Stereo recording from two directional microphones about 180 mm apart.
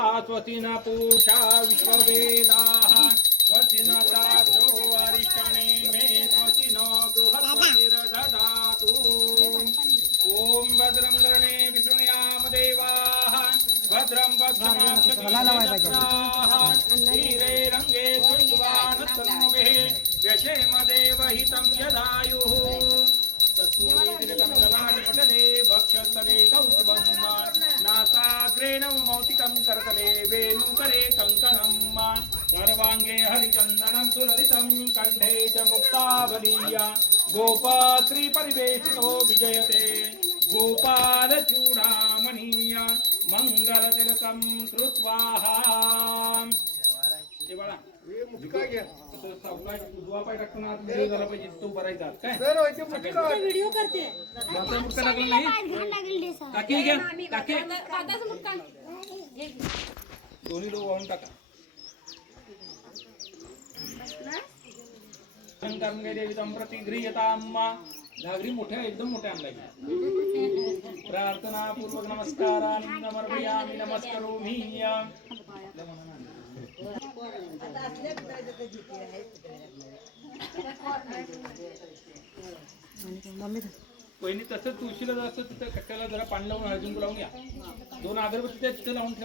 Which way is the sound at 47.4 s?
55° left (ahead or behind).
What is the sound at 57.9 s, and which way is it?
Speech, 25° left (ahead or behind).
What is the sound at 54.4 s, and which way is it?
A child's voice, 35° left (ahead or behind).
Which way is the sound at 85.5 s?
50° left (ahead or behind).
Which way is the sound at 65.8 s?
50° left (ahead or behind).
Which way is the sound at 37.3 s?
Centre (ahead or behind).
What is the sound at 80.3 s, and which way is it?
Speech, 25° left (ahead or behind).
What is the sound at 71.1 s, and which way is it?
Speech, 50° left (ahead or behind).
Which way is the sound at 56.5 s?
60° left (ahead or behind).